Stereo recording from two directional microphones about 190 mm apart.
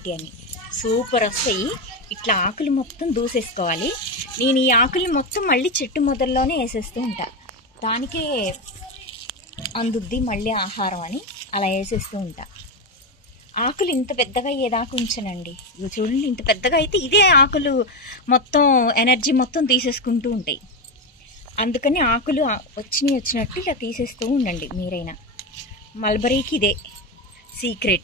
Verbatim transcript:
అని సూపర్ వస్తాయి. ఇట్లా ఆకులు మొత్తం దూసేసుకోవాలి. నేను ఈ ఆకులు మొత్తం మళ్ళీ చెట్టు మొదల్లోనే వేసేస్తూ ఉంటా, దానికే అందుద్ది మళ్ళీ ఆహారం అని అలా వేసేస్తూ ఉంటా. ఆకులు ఇంత పెద్దగా అయ్యేదాకా ఉంచనండి. ఇవి చూడండి, ఇంత పెద్దగా అయితే ఇదే ఆకులు మొత్తం ఎనర్జీ మొత్తం తీసేసుకుంటూ ఉంటాయి. అందుకని ఆకులు వచ్చినాయి వచ్చినట్టు ఇలా తీసేస్తూ ఉండండి మీరైనా. మల్బరీకి ఇదే సీక్రెట్.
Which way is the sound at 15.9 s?
45° left (ahead or behind).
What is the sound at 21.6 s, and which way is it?
A woman's voice, 45° left (ahead or behind).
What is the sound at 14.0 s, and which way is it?
A woman's voice, 40° left (ahead or behind).